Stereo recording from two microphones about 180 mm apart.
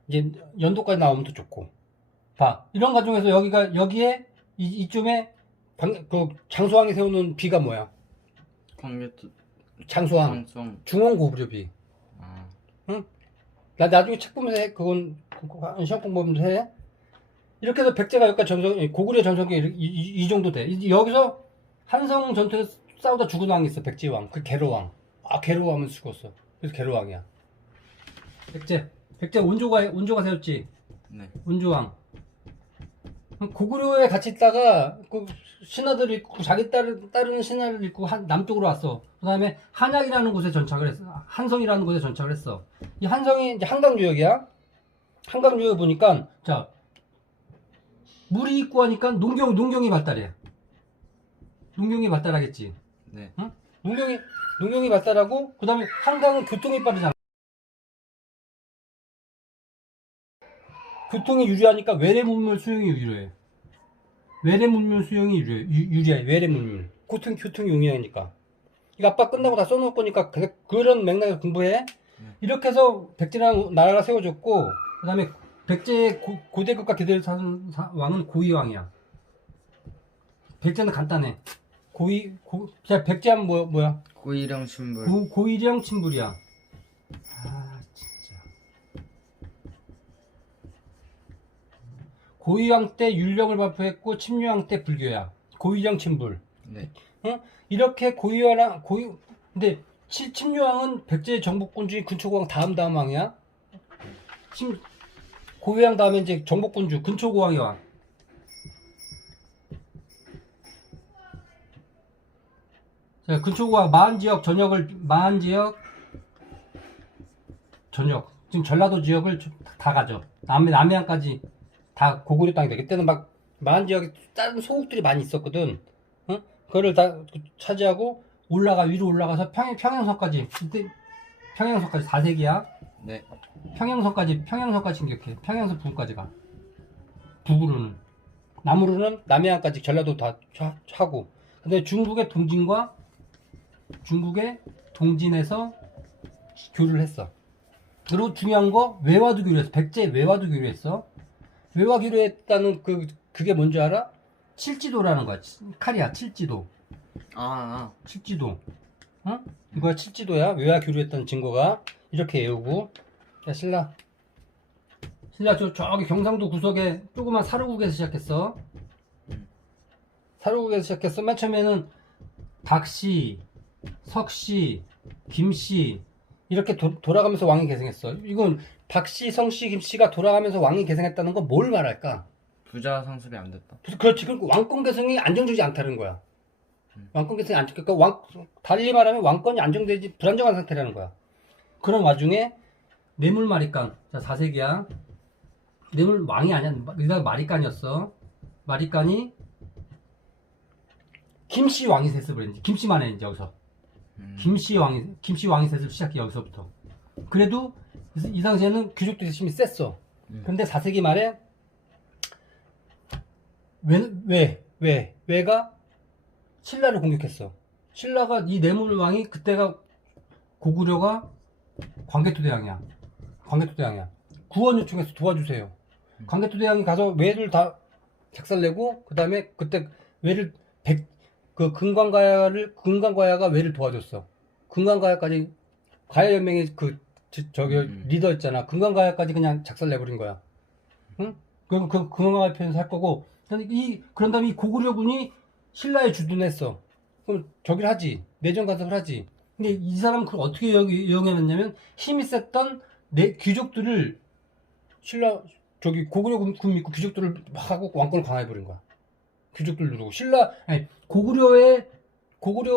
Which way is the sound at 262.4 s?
35° left (ahead or behind).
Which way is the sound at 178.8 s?
40° left (ahead or behind).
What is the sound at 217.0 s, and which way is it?
Speech, 40° left (ahead or behind).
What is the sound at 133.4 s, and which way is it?
Speech, 15° left (ahead or behind).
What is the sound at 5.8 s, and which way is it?
Speech, 40° left (ahead or behind).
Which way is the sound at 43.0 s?
25° left (ahead or behind).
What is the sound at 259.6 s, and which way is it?
Speech, 35° left (ahead or behind).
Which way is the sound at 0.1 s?
35° left (ahead or behind).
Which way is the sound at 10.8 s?
30° left (ahead or behind).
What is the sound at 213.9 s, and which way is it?
A man's voice, 30° left (ahead or behind).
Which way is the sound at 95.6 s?
30° left (ahead or behind).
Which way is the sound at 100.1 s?
30° left (ahead or behind).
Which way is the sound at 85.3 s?
25° left (ahead or behind).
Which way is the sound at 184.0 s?
45° left (ahead or behind).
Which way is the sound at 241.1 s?
30° left (ahead or behind).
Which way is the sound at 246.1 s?
25° left (ahead or behind).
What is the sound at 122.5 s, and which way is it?
Speech, 30° left (ahead or behind).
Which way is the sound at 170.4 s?
30° left (ahead or behind).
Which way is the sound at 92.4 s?
30° left (ahead or behind).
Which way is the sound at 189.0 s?
30° left (ahead or behind).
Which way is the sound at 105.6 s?
35° left (ahead or behind).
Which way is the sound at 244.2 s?
15° left (ahead or behind).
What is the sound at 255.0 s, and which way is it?
Speech, 40° left (ahead or behind).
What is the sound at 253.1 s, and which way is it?
Speech, 25° left (ahead or behind).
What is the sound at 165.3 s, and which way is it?
Speech, 30° left (ahead or behind).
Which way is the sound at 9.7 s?
35° left (ahead or behind).